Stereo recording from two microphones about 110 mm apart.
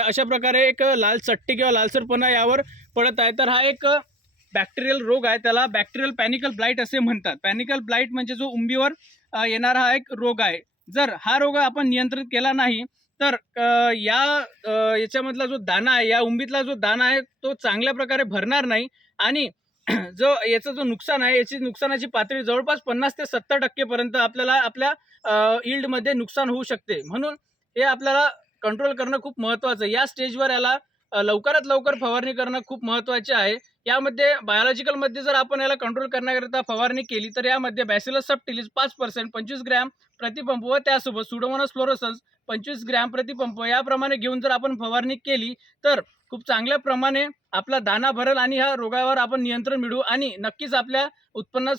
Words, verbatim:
अशा प्रकारे एक लाल चट्टी किंवा लालसरपणा यावर पडत आहे। तर हा एक बॅक्टेरियल रोग आहे, त्याला बॅक्टेरियल पॅनिकल ब्लाइट असे म्हणतात। पॅनिकल ब्लाइट म्हणजे जो उंबीवर येणारा हा एक रोग आहे। जर हा रोग आपण नियंत्रित केला नाही तर या याच्यामधला जो दाना आहे, या उंबीतला जो दाना आहे तो चांगल्या प्रकारे भरणार नाही आणि जो याचं जो नुकसान आहे, याची नुकसानाची पातळी जवळपास पन्नास ते सत्तर टक्केपर्यंत आपल्याला आपल्या यील्डमध्ये नुकसान होऊ शकते। म्हणून हे आपल्याला कंट्रोल करणं खूप महत्त्वाचं आहे। या स्टेजवर याला लवकरात लवकर फवारणी करणं खूप महत्त्वाचे आहे। यामध्ये बायोलॉजिकलमध्ये जर आपण याला कंट्रोल करण्याकरिता फवारणी केली तर यामध्ये बॅसिलस सबटिलिस पाच पर्सेंट पंचवीस ग्रॅम प्रतिपंप व त्यासोबत सुडोमोनास फ्लोरोसन्स पंचवीस ग्रॅम प्रतिपंप याप्रमाणे घेऊन जर आपण फवारणी केली तर खूप चांगल्या प्रमाणे आपला दाना भरेल आणि ह्या रोगावर आपण नियंत्रण मिळवू आणि नक्कीच आपल्या उत्पन्नात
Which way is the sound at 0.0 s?
80° right.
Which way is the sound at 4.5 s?
15° right (ahead or behind).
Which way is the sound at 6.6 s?
5° left (ahead or behind).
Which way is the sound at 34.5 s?
Centre (ahead or behind).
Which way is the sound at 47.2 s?
15° left (ahead or behind).